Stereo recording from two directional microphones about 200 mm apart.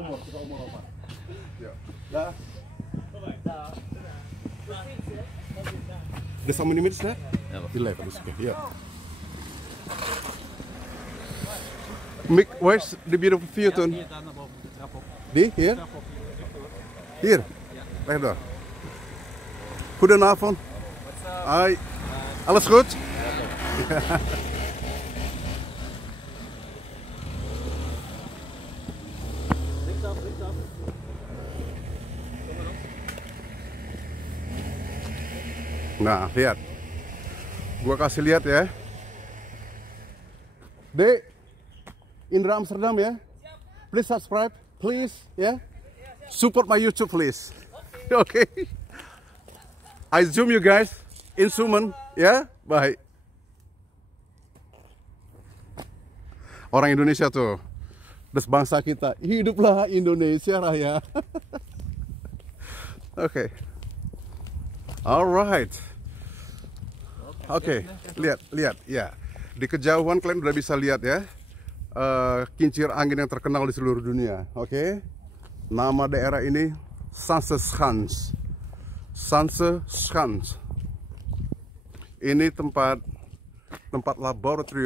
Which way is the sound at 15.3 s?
25° right (ahead or behind).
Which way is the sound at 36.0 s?
10° right (ahead or behind).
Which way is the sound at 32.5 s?
45° right (ahead or behind).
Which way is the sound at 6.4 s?
40° right (ahead or behind).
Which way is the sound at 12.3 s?
Centre (ahead or behind).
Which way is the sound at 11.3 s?
25° right (ahead or behind).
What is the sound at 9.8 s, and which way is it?
Crushing, 25° right (ahead or behind).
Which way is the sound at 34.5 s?
45° right (ahead or behind).